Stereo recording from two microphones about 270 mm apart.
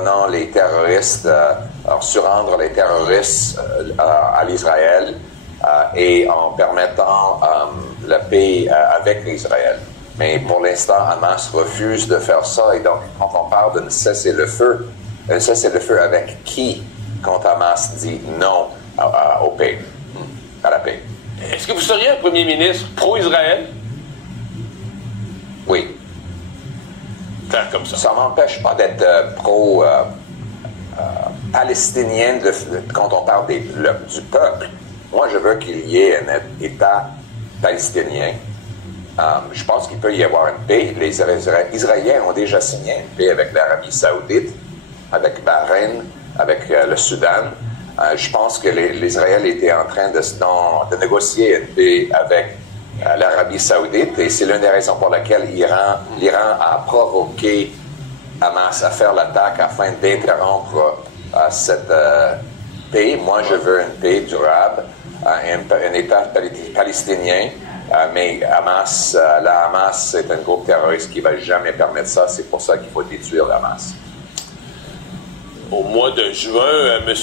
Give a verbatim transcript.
Non, les terroristes, euh, en surrendre les terroristes euh, à l'Israël euh, et en permettant euh, la paix euh, avec l'Israël. Mais pour l'instant, Hamas refuse de faire ça. Et donc, quand on parle d'un cessez-le-feu, un cessez-le-feu avec qui quand Hamas dit non à, à, au paix, à la paix? Est-ce que vous seriez un premier ministre pro-Israël? Oui. Comme ça. Ça m'empêche pas d'être euh, pro euh, euh, palestinien de, de, quand on parle des, le, du peuple. Moi, je veux qu'il y ait un État palestinien. Euh, je pense qu'il peut y avoir une paix. Les Israéliens ont déjà signé une paix avec l'Arabie Saoudite, avec Bahreïn, avec euh, le Soudan. Euh, je pense que les, l'Israël était en train de, non, de négocier une paix avec euh, l'Arabie Saoudite, et c'est l'une des raisons pour laquelle l'Iran, l'Iran a provoqué Hamas à faire l'attaque afin d'interrompre euh, cette euh, paix. Moi, je veux une paix durable, euh, un, un État palestinien, euh, mais Hamas, euh, la Hamas, c'est un groupe terroriste qui ne va jamais permettre ça. C'est pour ça qu'il faut détruire la Hamas. Au mois de juin, euh, M.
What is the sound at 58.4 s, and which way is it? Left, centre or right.
Speech, left.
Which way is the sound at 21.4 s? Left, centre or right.
Left.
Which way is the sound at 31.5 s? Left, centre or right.
Left.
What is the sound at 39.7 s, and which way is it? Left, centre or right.
Speech, left.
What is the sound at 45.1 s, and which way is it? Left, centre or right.
Speech, left.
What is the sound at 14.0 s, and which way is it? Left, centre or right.
Speech, left.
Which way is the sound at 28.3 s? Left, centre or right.
Left.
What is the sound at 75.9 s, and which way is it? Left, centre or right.
A man's voice, left.